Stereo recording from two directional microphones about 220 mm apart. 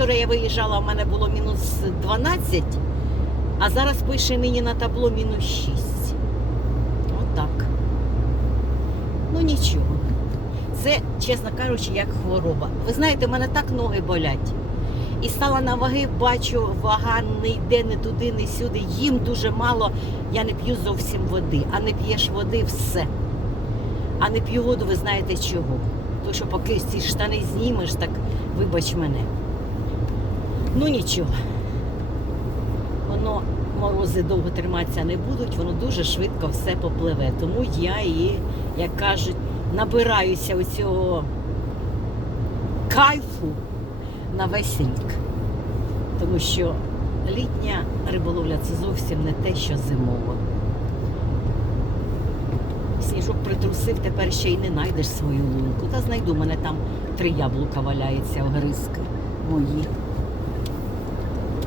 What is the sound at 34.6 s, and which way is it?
Speech, 25° right (ahead or behind).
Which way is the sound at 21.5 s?
25° right (ahead or behind).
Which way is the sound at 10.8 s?
25° right (ahead or behind).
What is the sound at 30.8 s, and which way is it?
Speech, 30° right (ahead or behind).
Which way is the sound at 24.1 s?
25° right (ahead or behind).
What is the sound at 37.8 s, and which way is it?
Speech, 25° right (ahead or behind).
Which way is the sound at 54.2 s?
25° right (ahead or behind).